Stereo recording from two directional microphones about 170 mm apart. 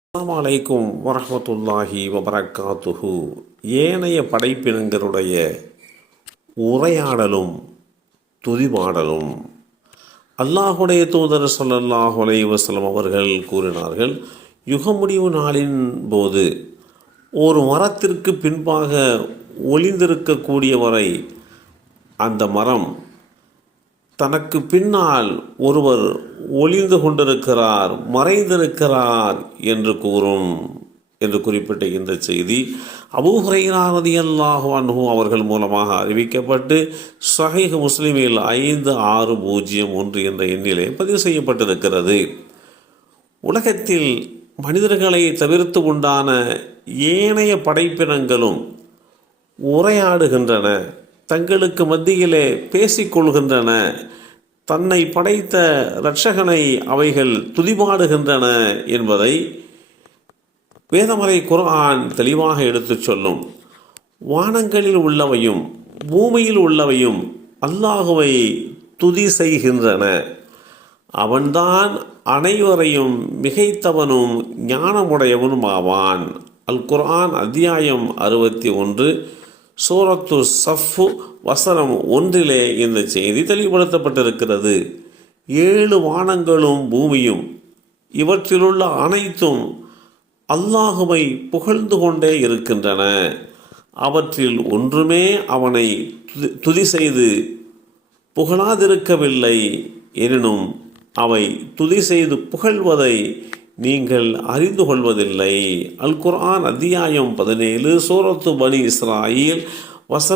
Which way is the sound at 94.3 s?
15° right (ahead or behind).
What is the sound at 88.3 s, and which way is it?
A man's voice, 15° right (ahead or behind).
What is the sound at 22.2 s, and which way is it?
Speech, 20° right (ahead or behind).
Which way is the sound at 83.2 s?
30° right (ahead or behind).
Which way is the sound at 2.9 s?
10° right (ahead or behind).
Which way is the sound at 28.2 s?
35° right (ahead or behind).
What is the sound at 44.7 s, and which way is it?
Speech, 25° right (ahead or behind).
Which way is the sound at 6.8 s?
25° right (ahead or behind).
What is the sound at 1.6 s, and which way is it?
Speech, 20° right (ahead or behind).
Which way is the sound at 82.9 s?
15° right (ahead or behind).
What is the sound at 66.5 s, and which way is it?
Speech, 15° right (ahead or behind).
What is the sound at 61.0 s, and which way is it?
Speech, 15° right (ahead or behind).